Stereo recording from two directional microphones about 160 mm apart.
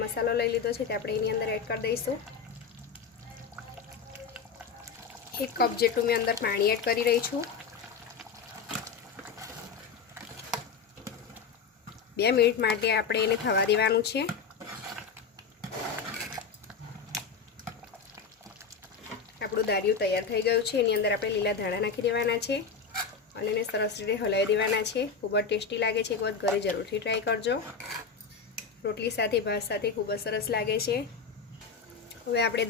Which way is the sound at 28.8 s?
90° left.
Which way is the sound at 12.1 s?
90° left.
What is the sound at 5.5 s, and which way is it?
Speech, 75° left (ahead or behind).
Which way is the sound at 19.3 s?
90° left.